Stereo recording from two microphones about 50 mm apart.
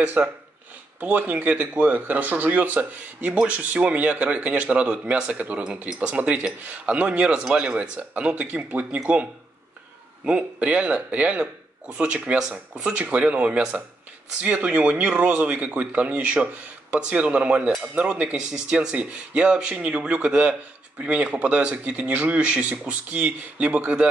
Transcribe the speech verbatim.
Плотненькое такое, хорошо жуется. И больше всего меня, конечно, радует мясо, которое внутри. Посмотрите, оно не разваливается. Оно таким плотником. Ну, реально, реально кусочек мяса. Кусочек вареного мяса. Цвет у него не розовый какой-то, там не еще по цвету нормальный. Однородной консистенции. Я вообще не люблю, когда в пельменях попадаются какие-то нежующиеся куски. Либо когда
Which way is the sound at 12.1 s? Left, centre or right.
Right.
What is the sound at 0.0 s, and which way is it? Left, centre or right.
Speech, right.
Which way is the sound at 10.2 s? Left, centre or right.
Right.